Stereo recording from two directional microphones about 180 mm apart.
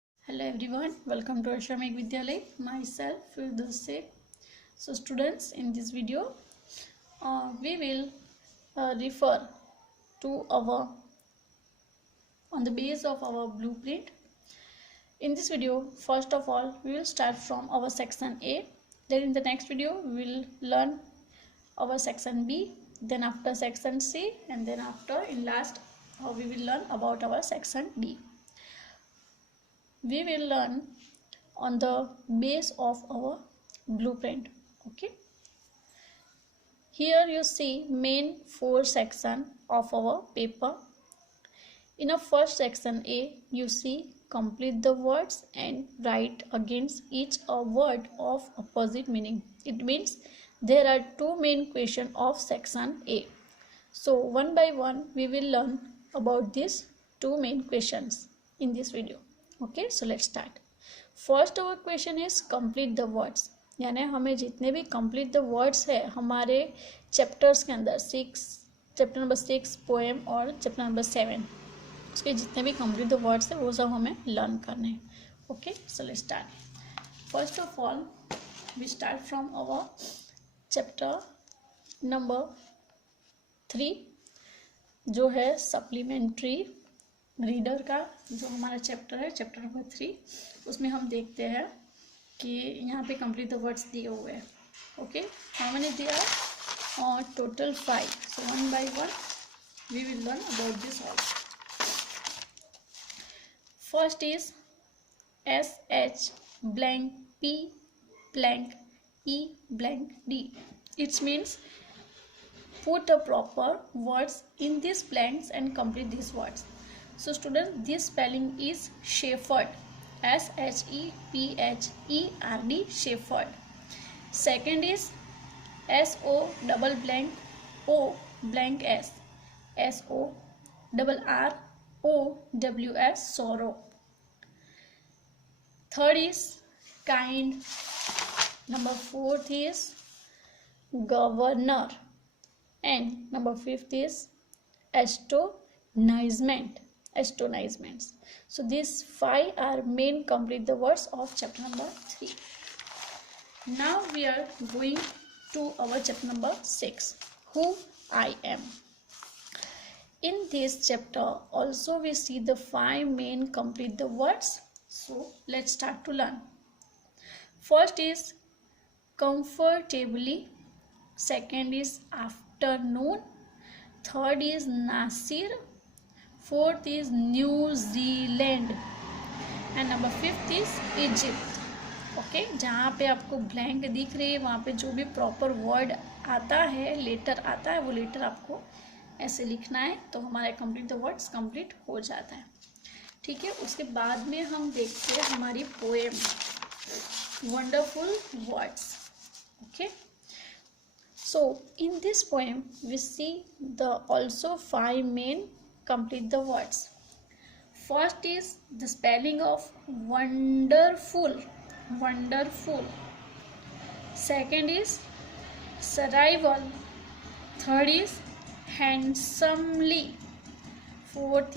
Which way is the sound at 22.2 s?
45° right (ahead or behind).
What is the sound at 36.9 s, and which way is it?
A woman's voice, 35° right (ahead or behind).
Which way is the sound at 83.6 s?
35° right (ahead or behind).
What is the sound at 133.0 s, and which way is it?
A woman's voice, 50° right (ahead or behind).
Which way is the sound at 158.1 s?
35° right (ahead or behind).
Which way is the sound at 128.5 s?
50° right (ahead or behind).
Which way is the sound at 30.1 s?
40° right (ahead or behind).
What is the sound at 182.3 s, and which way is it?
A woman's voice, 50° right (ahead or behind).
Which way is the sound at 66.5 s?
30° right (ahead or behind).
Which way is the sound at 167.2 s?
60° right (ahead or behind).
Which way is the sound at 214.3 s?
60° right (ahead or behind).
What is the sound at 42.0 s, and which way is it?
A woman's voice, 35° right (ahead or behind).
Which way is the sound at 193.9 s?
50° right (ahead or behind).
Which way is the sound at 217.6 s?
60° right (ahead or behind).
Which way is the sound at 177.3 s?
55° right (ahead or behind).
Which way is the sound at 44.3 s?
35° right (ahead or behind).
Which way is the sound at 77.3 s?
50° right (ahead or behind).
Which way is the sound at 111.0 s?
60° right (ahead or behind).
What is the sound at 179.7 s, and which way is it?
A woman's voice, 50° right (ahead or behind).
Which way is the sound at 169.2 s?
55° right (ahead or behind).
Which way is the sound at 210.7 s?
65° right (ahead or behind).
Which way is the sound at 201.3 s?
40° right (ahead or behind).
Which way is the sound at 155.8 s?
55° right (ahead or behind).